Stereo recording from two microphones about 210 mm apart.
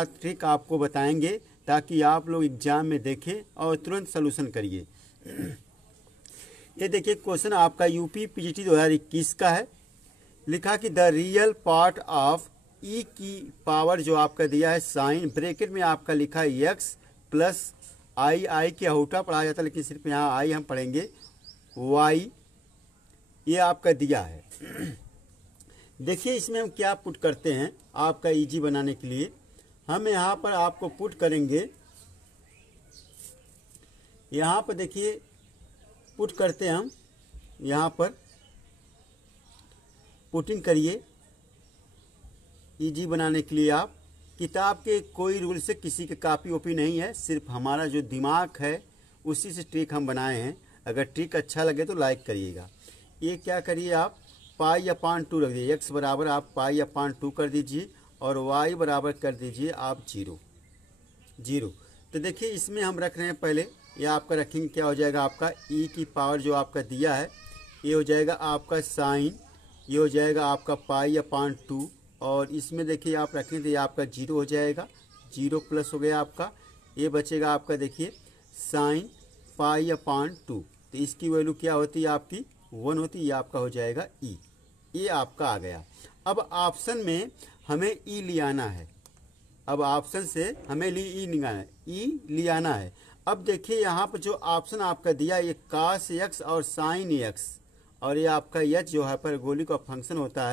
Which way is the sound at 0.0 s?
Centre (ahead or behind).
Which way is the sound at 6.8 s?
5° left (ahead or behind).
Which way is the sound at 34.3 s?
20° left (ahead or behind).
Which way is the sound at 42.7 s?
20° left (ahead or behind).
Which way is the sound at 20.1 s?
10° left (ahead or behind).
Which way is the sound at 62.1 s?
15° left (ahead or behind).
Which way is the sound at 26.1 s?
25° left (ahead or behind).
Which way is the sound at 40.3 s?
20° left (ahead or behind).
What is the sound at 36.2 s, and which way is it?
Speech, 25° left (ahead or behind).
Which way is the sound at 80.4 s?
20° left (ahead or behind).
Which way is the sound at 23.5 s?
10° left (ahead or behind).